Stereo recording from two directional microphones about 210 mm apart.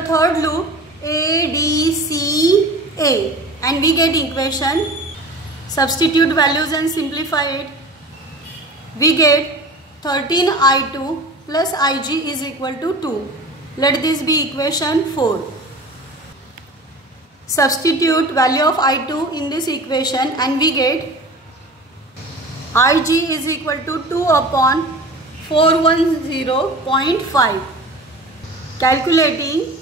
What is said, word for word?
Third loop A, D, C, A, and we get equation. Substitute values and simplify it. We get thirteen I two plus I G is equal to two. Let this be equation four. Substitute value of I two in this equation and we get I G is equal to two upon four hundred ten point five. Calculating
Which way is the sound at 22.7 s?
15° left (ahead or behind).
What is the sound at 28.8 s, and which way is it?
A woman's voice, 15° left (ahead or behind).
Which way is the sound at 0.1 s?
15° left (ahead or behind).